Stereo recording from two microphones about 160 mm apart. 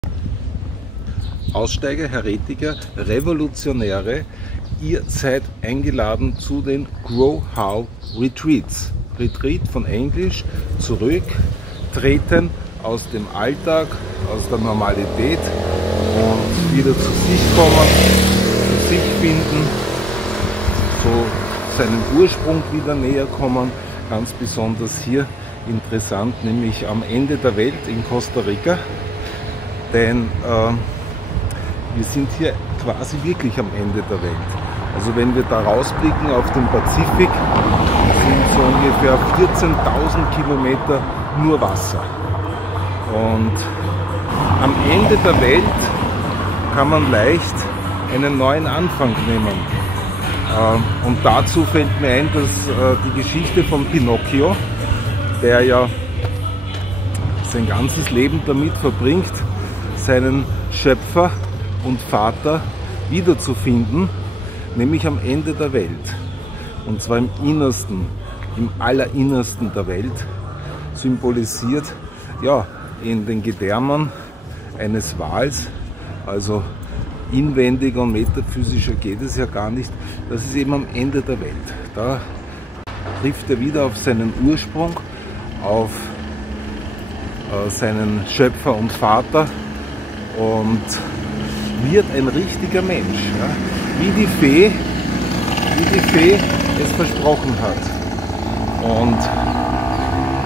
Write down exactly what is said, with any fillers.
Aussteiger, Heretiker, Revolutionäre, ihr seid eingeladen zu den Grow How Retreats. Retreat von Englisch, zurücktreten aus dem Alltag, aus der Normalität und wieder zu sich kommen, zu sich finden, so seinem Ursprung wieder näher kommen. Ganz besonders hier interessant, nämlich am Ende der Welt in Costa Rica, denn äh, wir sind hier quasi wirklich am Ende der Welt. Also wenn wir da rausblicken auf den Pazifik, sind so ungefähr vierzehntausend Kilometer nur Wasser. Und am Ende der Welt kann man leicht einen neuen Anfang nehmen. Und dazu fällt mir ein, dass die Geschichte von Pinocchio, der ja sein ganzes Leben damit verbringt, seinen Schöpfer und Vater wiederzufinden, nämlich am Ende der Welt. Und zwar im Innersten, im Allerinnersten der Welt, symbolisiert ja in den Gedärmen eines Wals, also inwendiger und metaphysischer geht es ja gar nicht. Das ist eben am Ende der Welt. Da trifft er wieder auf seinen Ursprung, auf äh, seinen Schöpfer und Vater und wird ein richtiger Mensch, ja? wie die Fee, wie die Fee es versprochen hat. Und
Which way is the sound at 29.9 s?
15° left (ahead or behind).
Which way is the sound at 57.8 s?
10° left (ahead or behind).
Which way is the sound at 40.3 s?
10° left (ahead or behind).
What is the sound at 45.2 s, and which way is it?
Speech, 10° left (ahead or behind).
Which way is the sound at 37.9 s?
60° left (ahead or behind).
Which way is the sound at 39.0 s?
5° left (ahead or behind).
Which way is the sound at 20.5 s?
5° left (ahead or behind).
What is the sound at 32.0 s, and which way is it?
Speech, 5° left (ahead or behind).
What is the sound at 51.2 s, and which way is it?
Speech, 10° left (ahead or behind).